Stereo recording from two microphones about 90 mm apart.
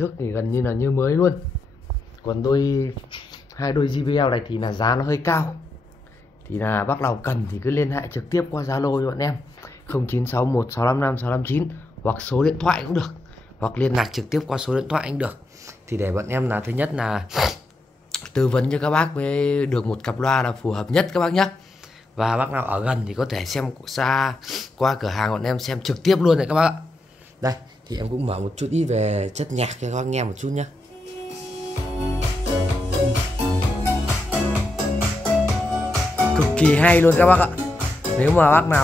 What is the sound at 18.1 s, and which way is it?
Speech, 10° left (ahead or behind).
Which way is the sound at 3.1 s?
60° left (ahead or behind).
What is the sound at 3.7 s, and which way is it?
Speech, 60° left (ahead or behind).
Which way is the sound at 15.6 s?
30° right (ahead or behind).